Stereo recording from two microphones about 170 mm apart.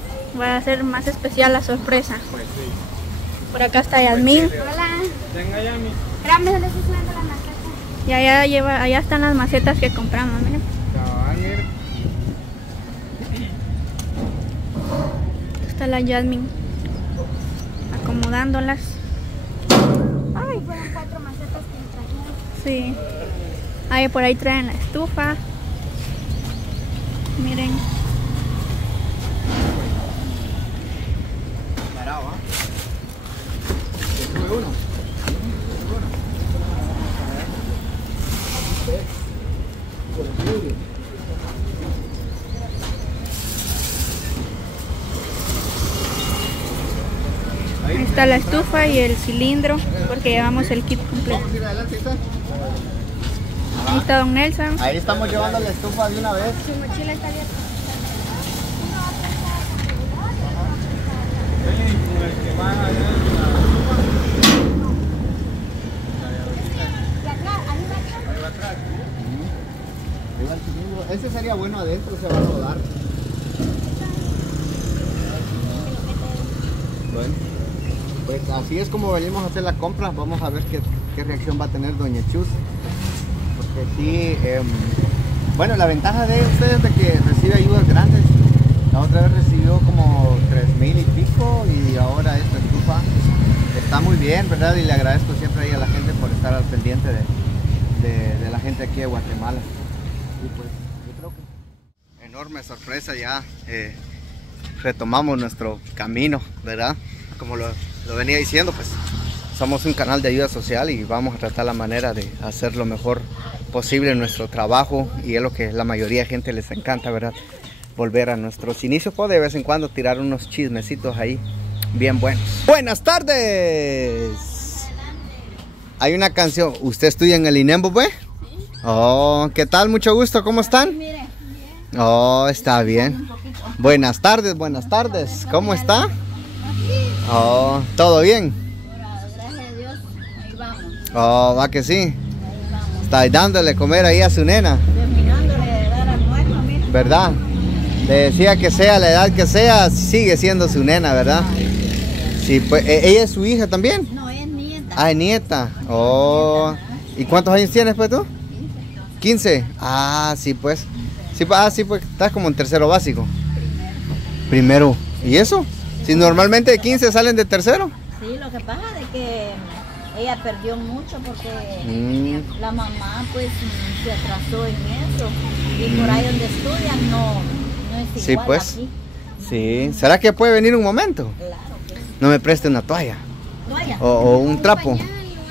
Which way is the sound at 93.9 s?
Centre (ahead or behind).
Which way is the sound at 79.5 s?
5° right (ahead or behind).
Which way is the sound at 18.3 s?
Centre (ahead or behind).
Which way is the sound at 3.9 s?
20° right (ahead or behind).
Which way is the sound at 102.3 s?
10° right (ahead or behind).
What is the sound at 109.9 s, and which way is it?
Speech, 10° right (ahead or behind).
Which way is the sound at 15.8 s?
Centre (ahead or behind).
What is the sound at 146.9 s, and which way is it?
Speech, 5° right (ahead or behind).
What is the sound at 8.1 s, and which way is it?
Speech, centre (ahead or behind).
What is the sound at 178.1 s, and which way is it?
Speech, centre (ahead or behind).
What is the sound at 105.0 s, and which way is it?
Speech, centre (ahead or behind).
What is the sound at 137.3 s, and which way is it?
Speech, centre (ahead or behind).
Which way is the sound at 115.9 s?
5° right (ahead or behind).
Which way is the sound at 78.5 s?
30° right (ahead or behind).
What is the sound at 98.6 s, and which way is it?
Speech, 10° right (ahead or behind).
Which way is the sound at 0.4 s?
10° right (ahead or behind).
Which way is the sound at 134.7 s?
15° right (ahead or behind).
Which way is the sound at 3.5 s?
35° right (ahead or behind).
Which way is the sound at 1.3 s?
25° right (ahead or behind).